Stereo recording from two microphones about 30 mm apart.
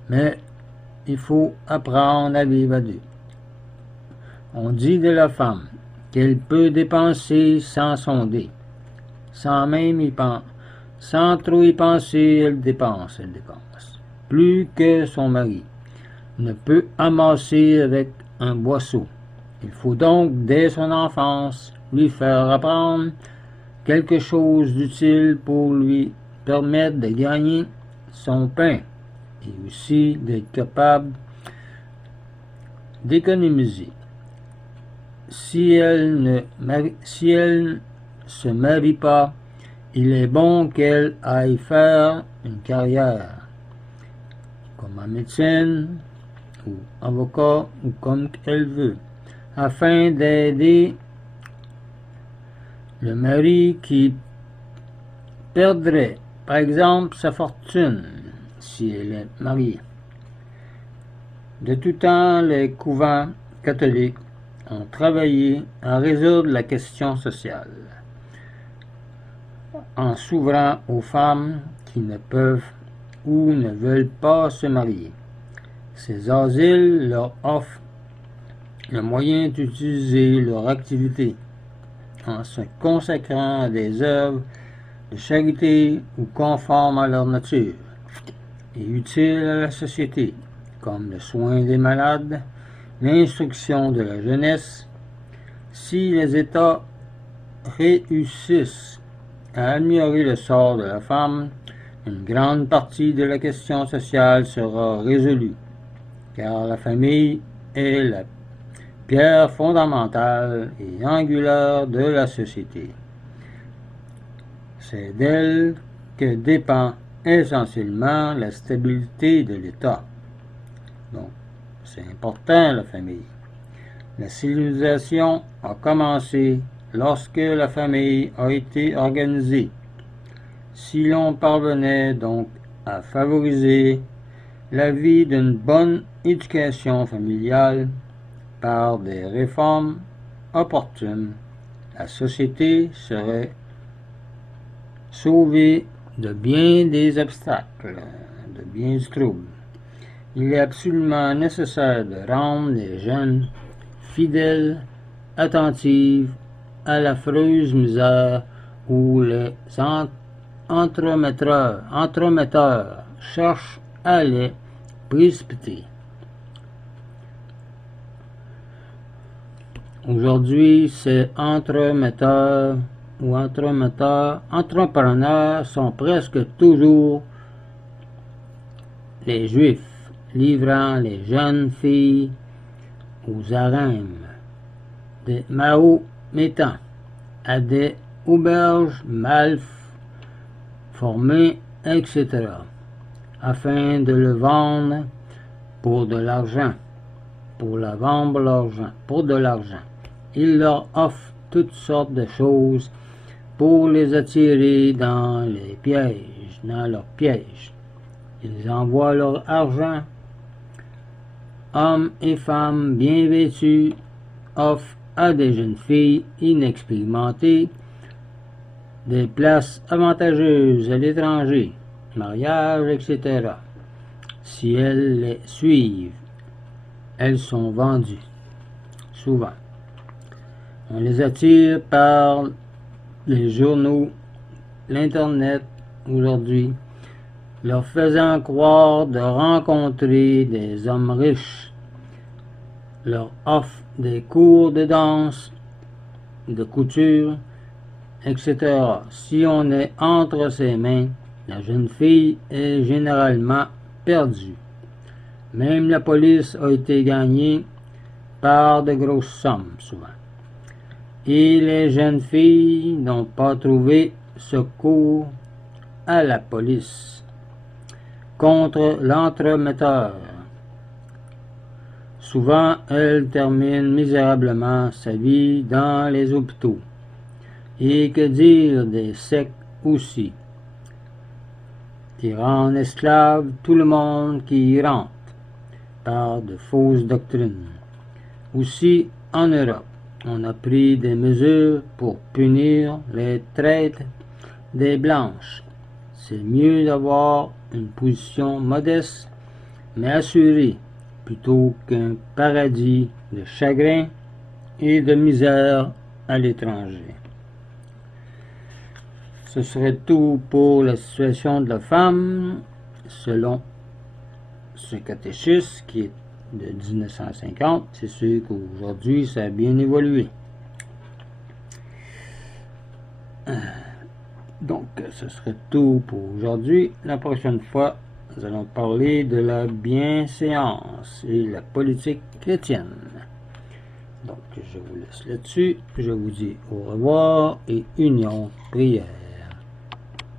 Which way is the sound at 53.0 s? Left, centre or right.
Centre.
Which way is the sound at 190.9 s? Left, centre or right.
Centre.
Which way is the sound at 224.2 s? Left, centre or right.
Centre.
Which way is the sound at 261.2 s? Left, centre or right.
Centre.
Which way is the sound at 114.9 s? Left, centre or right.
Centre.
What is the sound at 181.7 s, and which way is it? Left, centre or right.
Speech, centre.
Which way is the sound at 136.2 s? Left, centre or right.
Centre.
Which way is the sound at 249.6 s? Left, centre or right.
Centre.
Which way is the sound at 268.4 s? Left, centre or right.
Centre.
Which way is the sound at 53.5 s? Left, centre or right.
Centre.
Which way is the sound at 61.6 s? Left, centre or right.
Centre.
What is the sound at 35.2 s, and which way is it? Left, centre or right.
Speech, centre.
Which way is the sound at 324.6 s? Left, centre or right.
Centre.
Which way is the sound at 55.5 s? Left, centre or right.
Centre.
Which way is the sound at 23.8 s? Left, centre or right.
Centre.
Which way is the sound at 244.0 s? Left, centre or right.
Right.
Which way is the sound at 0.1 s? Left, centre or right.
Centre.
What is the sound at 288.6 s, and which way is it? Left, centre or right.
Speech, centre.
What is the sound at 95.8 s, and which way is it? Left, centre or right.
Speech, centre.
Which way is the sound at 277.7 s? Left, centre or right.
Centre.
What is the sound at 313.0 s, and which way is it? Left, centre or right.
Speech, centre.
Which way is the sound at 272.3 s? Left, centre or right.
Centre.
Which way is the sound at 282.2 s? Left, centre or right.
Centre.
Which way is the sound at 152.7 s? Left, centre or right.
Centre.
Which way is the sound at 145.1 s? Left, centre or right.
Centre.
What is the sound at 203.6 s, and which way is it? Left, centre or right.
Speech, centre.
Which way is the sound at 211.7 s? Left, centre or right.
Centre.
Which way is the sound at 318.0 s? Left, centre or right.
Centre.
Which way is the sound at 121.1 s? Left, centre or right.
Centre.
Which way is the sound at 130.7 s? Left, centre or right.
Centre.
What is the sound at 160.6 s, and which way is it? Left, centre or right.
Speech, centre.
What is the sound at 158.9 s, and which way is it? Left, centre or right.
Speech, centre.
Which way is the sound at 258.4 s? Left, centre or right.
Centre.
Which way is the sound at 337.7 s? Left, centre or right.
Centre.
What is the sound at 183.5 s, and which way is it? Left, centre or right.
Speech, centre.